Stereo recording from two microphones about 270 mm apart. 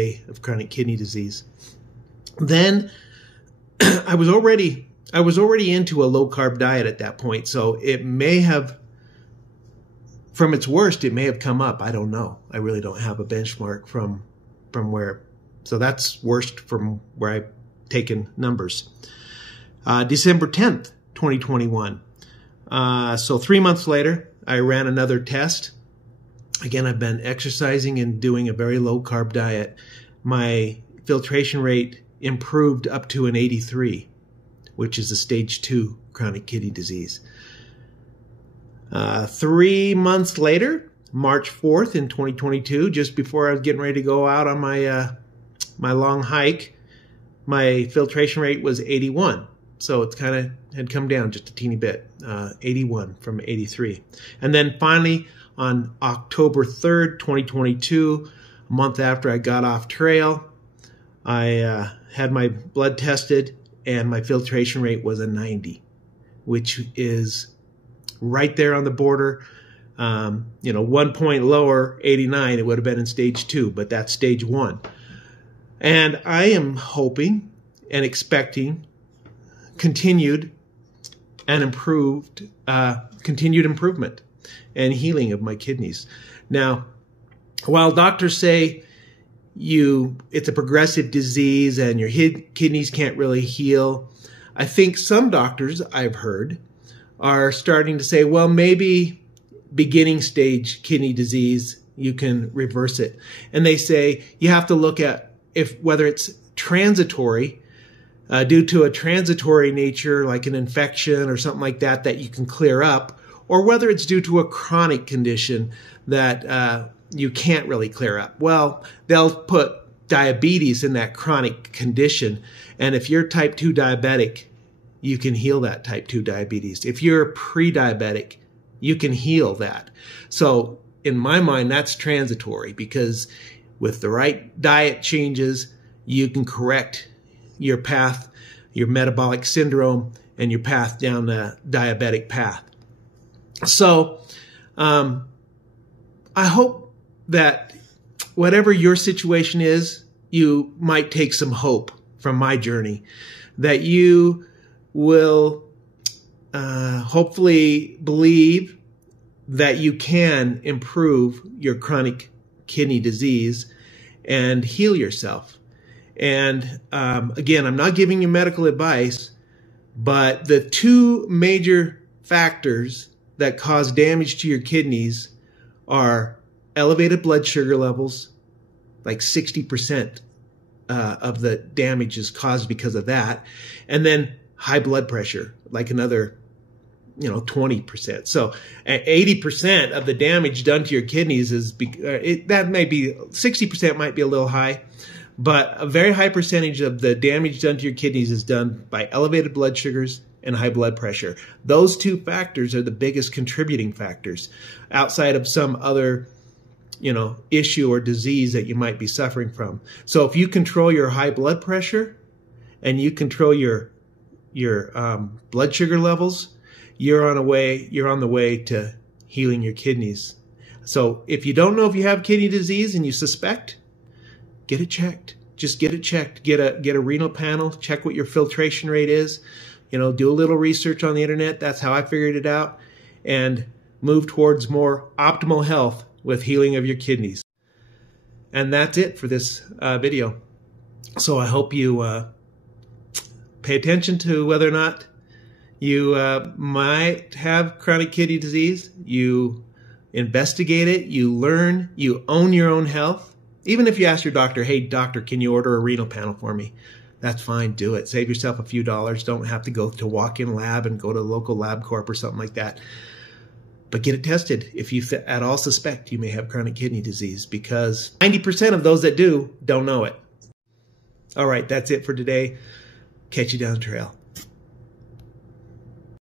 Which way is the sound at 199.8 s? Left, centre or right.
Centre.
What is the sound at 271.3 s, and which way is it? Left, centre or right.
Speech, centre.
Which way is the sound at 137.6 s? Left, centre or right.
Centre.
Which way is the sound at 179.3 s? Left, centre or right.
Centre.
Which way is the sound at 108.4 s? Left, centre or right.
Centre.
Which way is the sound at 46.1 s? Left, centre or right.
Centre.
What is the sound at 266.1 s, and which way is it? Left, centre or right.
Speech, centre.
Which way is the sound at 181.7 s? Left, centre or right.
Centre.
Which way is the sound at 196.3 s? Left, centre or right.
Centre.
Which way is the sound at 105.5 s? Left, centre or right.
Centre.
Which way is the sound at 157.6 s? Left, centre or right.
Centre.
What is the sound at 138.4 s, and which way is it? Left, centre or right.
Speech, centre.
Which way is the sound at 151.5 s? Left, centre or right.
Centre.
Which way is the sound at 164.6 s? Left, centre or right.
Centre.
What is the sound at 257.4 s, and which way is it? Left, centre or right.
Speech, centre.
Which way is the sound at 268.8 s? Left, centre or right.
Centre.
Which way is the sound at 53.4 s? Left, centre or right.
Centre.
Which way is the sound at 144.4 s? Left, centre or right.
Centre.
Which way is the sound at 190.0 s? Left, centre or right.
Centre.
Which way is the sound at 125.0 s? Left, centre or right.
Centre.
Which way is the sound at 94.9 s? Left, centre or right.
Centre.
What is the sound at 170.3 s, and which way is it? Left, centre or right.
Speech, centre.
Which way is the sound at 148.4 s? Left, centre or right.
Centre.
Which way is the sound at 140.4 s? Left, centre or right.
Centre.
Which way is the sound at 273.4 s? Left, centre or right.
Centre.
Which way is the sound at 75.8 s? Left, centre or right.
Centre.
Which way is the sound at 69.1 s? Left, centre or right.
Centre.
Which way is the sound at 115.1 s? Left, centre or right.
Centre.